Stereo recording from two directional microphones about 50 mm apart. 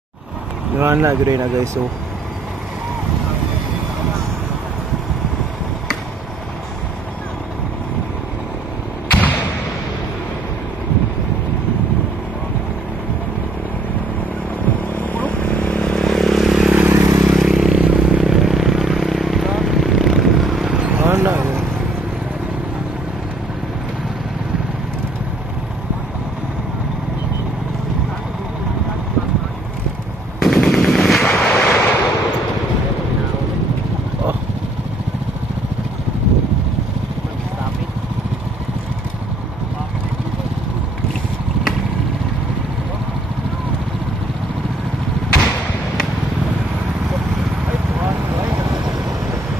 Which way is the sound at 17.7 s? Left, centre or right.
Right.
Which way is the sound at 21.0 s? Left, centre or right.
Right.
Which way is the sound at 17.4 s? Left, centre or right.
Centre.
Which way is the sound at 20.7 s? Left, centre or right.
Right.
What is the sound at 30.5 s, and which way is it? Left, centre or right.
Machine gun, centre.